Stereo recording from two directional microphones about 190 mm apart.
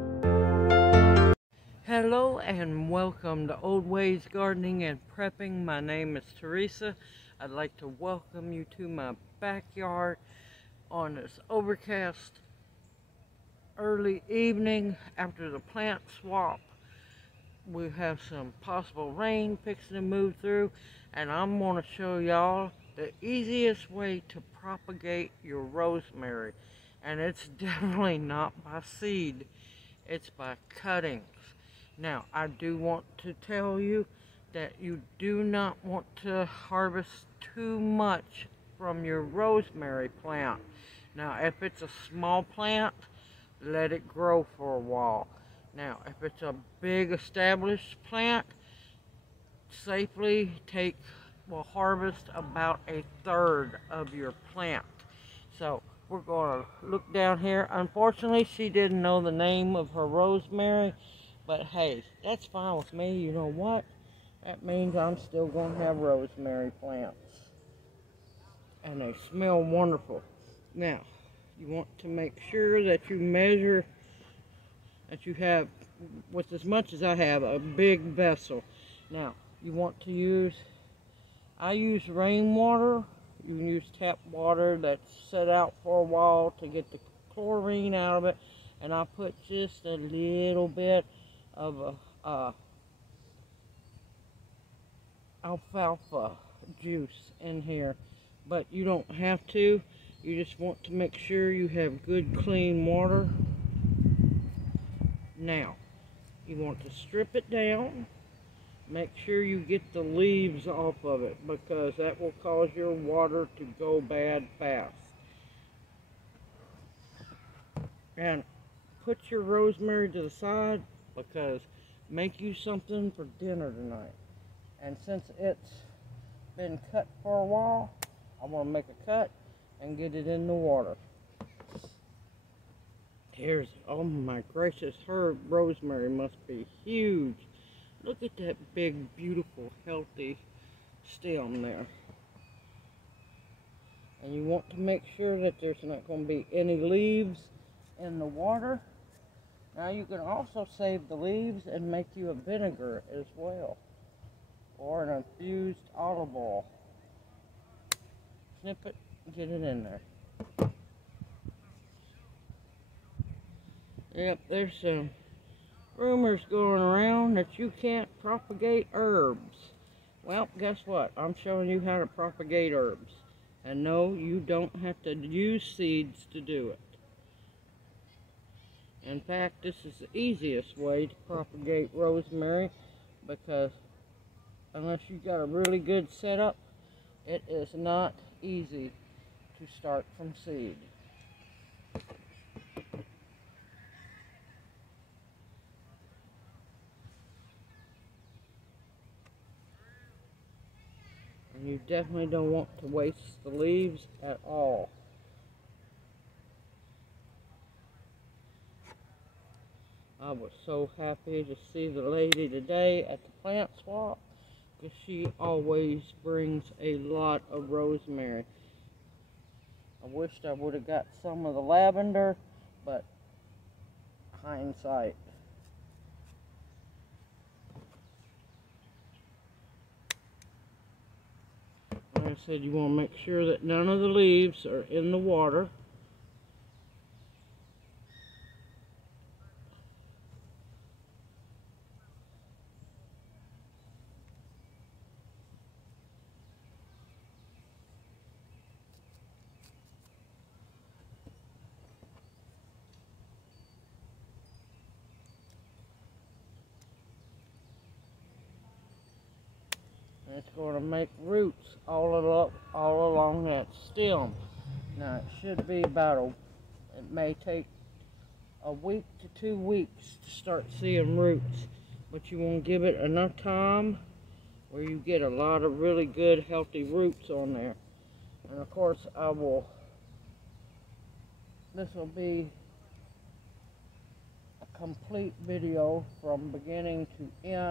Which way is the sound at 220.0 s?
25° right (ahead or behind).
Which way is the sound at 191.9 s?
15° left (ahead or behind).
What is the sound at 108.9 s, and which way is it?
Speech, 35° right (ahead or behind).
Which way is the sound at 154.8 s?
20° right (ahead or behind).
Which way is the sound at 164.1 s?
35° right (ahead or behind).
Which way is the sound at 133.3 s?
30° right (ahead or behind).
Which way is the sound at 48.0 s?
5° left (ahead or behind).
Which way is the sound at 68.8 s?
30° right (ahead or behind).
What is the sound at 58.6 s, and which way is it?
Speech, 15° right (ahead or behind).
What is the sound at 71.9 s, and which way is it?
A man's voice, 40° right (ahead or behind).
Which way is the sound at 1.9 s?
5° left (ahead or behind).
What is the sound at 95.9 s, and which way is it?
Speech, 25° right (ahead or behind).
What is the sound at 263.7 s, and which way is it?
Speech, 30° right (ahead or behind).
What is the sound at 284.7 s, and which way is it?
Speech, 20° right (ahead or behind).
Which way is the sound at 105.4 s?
35° right (ahead or behind).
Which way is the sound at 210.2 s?
30° right (ahead or behind).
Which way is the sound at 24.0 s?
5° left (ahead or behind).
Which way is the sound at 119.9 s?
35° right (ahead or behind).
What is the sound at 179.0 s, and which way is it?
Speech, 35° right (ahead or behind).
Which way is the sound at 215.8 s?
30° right (ahead or behind).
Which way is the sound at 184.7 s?
30° right (ahead or behind).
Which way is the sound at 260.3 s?
25° right (ahead or behind).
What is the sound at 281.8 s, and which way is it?
Speech, 20° right (ahead or behind).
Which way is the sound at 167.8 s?
35° right (ahead or behind).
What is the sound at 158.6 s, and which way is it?
Speech, 25° right (ahead or behind).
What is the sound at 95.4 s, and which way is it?
Speech, 25° right (ahead or behind).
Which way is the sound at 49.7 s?
5° left (ahead or behind).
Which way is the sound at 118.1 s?
40° right (ahead or behind).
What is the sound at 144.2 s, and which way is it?
Speech, 30° right (ahead or behind).